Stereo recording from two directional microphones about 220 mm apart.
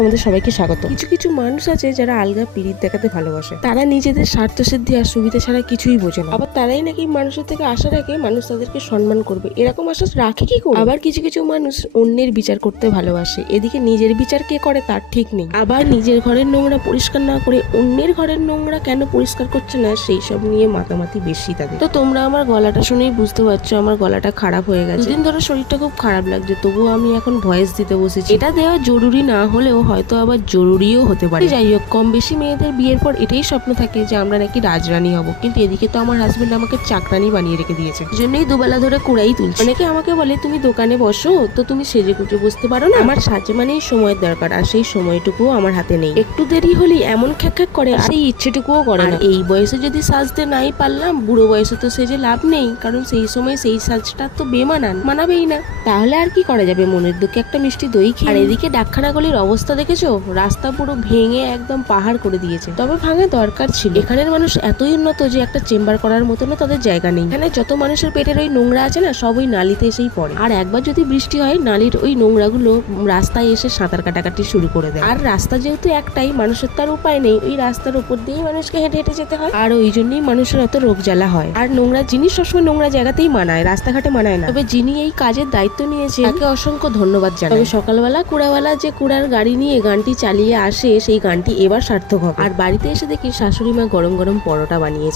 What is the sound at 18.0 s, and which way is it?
Speech, 45° left (ahead or behind).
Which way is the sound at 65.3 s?
40° left (ahead or behind).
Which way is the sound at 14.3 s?
45° left (ahead or behind).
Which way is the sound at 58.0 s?
40° left (ahead or behind).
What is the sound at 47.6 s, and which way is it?
Speech, 35° left (ahead or behind).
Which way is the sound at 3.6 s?
45° left (ahead or behind).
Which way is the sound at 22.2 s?
45° left (ahead or behind).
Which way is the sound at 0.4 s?
35° left (ahead or behind).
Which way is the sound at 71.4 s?
35° left (ahead or behind).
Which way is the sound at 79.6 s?
35° left (ahead or behind).